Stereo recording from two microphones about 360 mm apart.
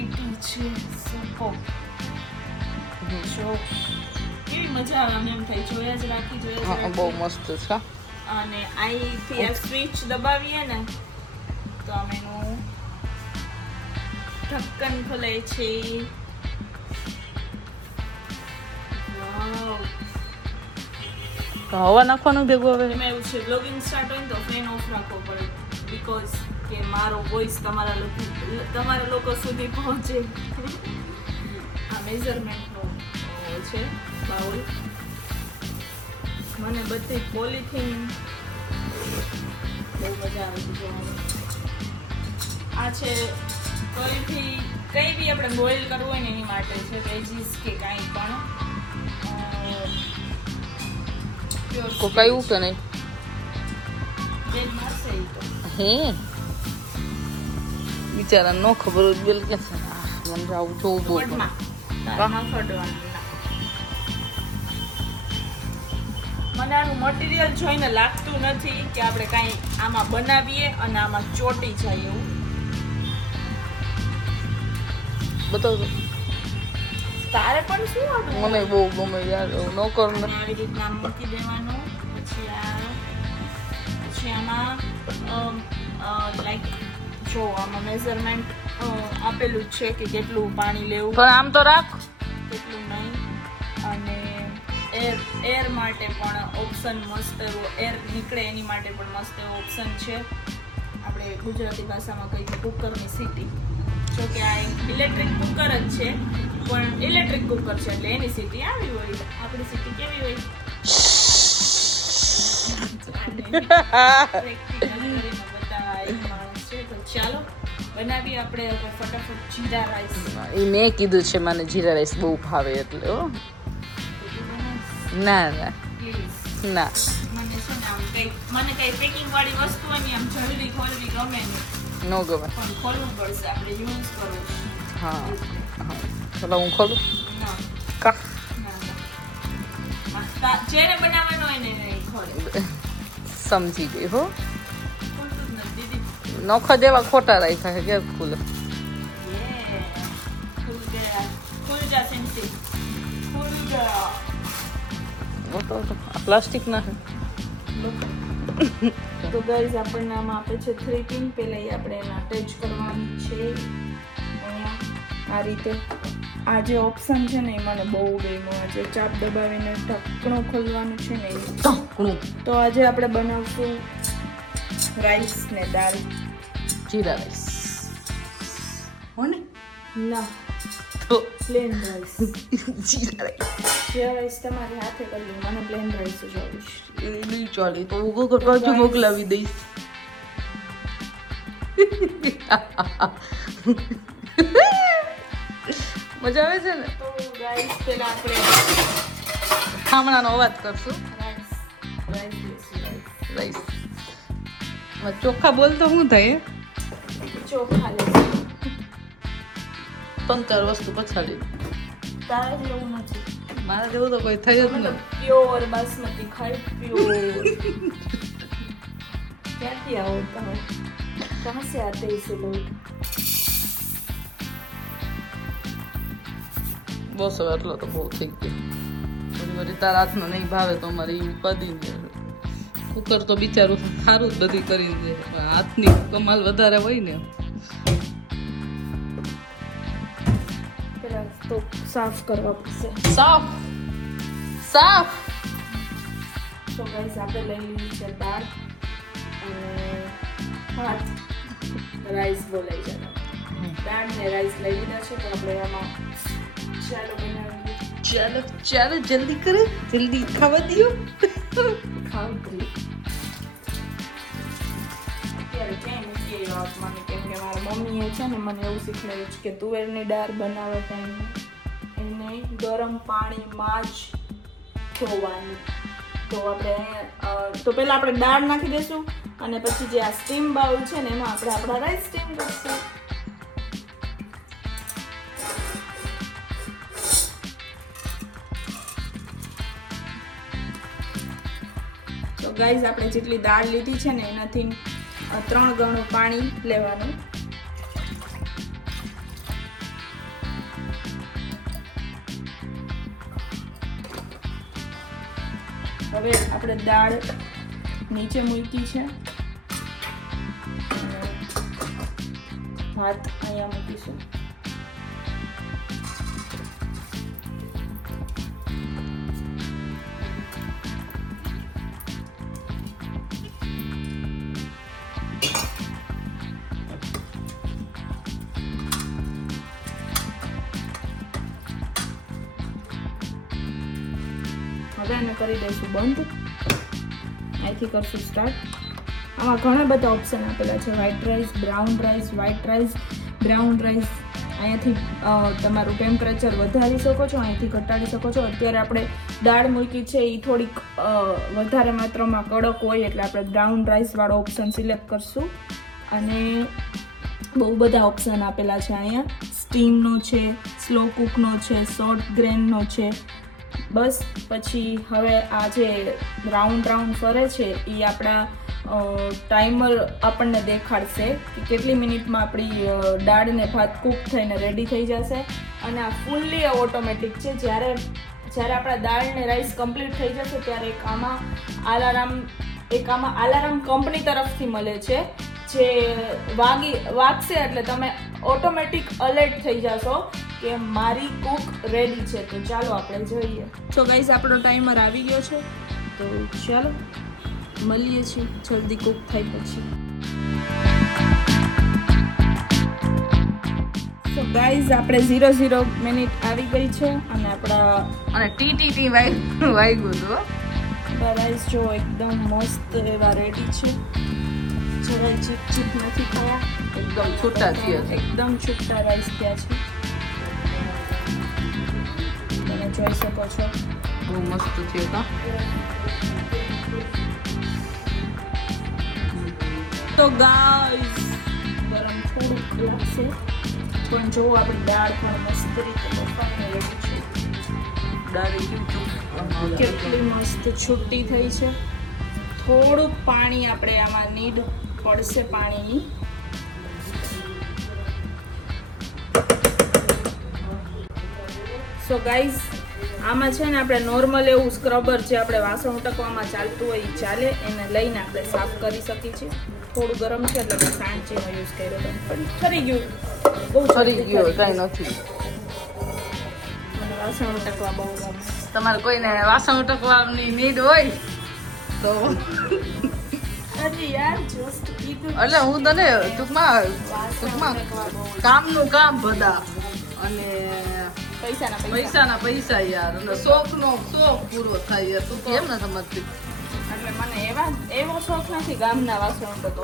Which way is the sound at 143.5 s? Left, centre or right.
Centre.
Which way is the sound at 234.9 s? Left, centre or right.
Centre.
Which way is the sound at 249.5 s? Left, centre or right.
Centre.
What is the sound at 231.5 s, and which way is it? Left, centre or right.
Speech, centre.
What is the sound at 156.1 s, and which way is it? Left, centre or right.
Speech, centre.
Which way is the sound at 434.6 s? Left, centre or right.
Centre.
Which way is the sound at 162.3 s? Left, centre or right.
Centre.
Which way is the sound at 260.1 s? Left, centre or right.
Centre.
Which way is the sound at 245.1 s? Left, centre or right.
Centre.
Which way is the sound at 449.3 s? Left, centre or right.
Centre.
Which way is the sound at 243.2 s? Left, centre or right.
Centre.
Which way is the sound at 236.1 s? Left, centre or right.
Right.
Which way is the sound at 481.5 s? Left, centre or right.
Centre.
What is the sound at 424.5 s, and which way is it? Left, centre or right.
Speech, centre.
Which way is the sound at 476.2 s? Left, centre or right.
Centre.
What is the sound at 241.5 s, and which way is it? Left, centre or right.
Speech, centre.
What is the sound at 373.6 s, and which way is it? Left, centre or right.
Speech, centre.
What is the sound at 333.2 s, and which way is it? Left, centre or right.
Music, centre.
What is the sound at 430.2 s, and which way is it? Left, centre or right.
Music, centre.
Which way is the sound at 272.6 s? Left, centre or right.
Centre.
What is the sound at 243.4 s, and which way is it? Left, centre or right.
Music, centre.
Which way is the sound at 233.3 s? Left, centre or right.
Right.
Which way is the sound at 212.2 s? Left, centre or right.
Centre.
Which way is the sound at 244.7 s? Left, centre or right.
Centre.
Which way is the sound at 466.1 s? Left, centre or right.
Centre.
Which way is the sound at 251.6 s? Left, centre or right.
Centre.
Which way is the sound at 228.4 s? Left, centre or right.
Centre.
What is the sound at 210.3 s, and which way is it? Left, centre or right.
Speech, right.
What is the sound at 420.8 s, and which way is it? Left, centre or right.
Music, centre.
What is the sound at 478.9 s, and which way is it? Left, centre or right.
A woman's voice, centre.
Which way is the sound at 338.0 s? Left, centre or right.
Centre.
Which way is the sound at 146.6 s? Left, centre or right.
Centre.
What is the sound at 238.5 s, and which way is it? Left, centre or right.
Music, centre.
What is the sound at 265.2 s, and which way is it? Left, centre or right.
Music, centre.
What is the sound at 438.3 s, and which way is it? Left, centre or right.
Speech, centre.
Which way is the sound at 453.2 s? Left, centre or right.
Centre.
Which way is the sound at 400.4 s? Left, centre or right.
Centre.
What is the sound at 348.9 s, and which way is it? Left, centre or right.
Speech, centre.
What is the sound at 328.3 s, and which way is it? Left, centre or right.
Music, centre.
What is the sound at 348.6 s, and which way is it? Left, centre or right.
Speech, centre.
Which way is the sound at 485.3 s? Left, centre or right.
Centre.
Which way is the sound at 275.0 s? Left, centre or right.
Centre.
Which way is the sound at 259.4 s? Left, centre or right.
Centre.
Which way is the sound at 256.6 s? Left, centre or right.
Centre.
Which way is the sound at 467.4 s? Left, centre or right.
Centre.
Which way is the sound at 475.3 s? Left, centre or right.
Centre.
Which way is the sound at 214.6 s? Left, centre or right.
Centre.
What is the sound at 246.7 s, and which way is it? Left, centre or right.
Speech, centre.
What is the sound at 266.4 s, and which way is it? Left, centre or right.
Speech, centre.